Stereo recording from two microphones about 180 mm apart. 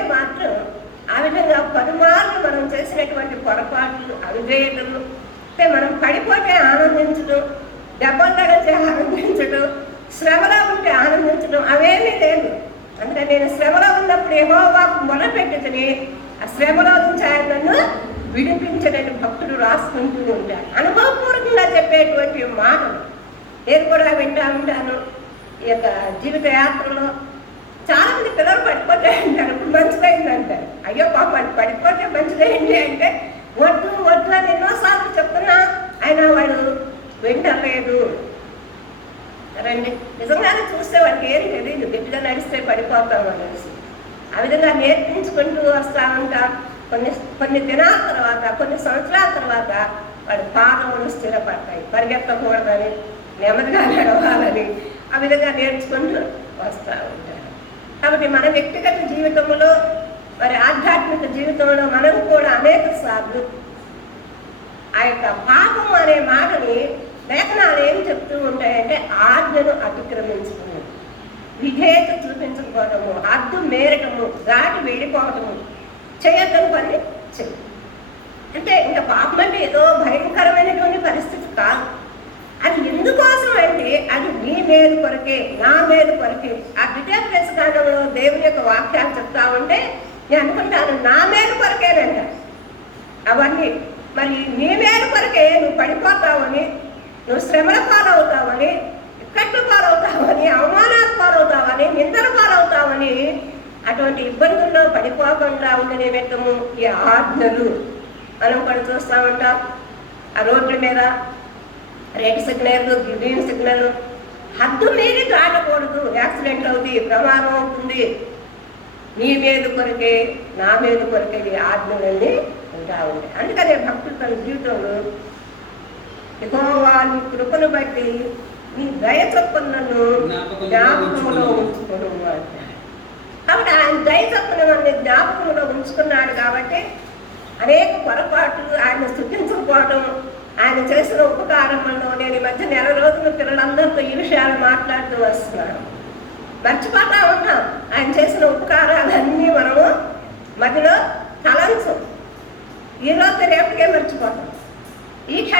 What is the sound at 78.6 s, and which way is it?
A woman's voice, 60° left (ahead or behind).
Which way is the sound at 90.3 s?
60° left (ahead or behind).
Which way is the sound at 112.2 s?
60° left (ahead or behind).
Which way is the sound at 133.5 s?
60° left (ahead or behind).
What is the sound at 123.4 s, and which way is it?
A man's voice, 60° left (ahead or behind).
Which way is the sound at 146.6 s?
60° left (ahead or behind).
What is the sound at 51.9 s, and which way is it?
A woman's voice, 60° left (ahead or behind).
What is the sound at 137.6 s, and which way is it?
A man's voice, 60° left (ahead or behind).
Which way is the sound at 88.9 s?
60° left (ahead or behind).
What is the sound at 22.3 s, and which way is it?
A man's voice, 60° left (ahead or behind).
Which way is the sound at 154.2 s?
60° left (ahead or behind).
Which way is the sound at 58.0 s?
60° left (ahead or behind).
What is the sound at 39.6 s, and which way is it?
A man's voice, 60° left (ahead or behind).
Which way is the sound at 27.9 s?
60° left (ahead or behind).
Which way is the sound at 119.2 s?
60° left (ahead or behind).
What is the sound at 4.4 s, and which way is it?
A woman's voice, 60° left (ahead or behind).